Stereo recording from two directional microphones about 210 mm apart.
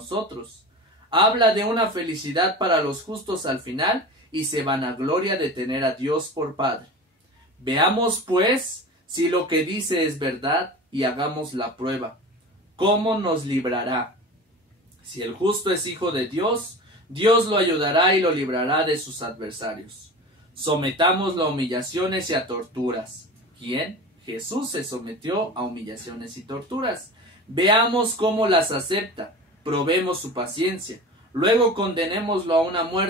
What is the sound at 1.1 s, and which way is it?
Speech, 20° right (ahead or behind).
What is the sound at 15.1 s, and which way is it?
Speech, 25° right (ahead or behind).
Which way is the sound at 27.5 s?
25° right (ahead or behind).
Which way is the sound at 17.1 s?
20° right (ahead or behind).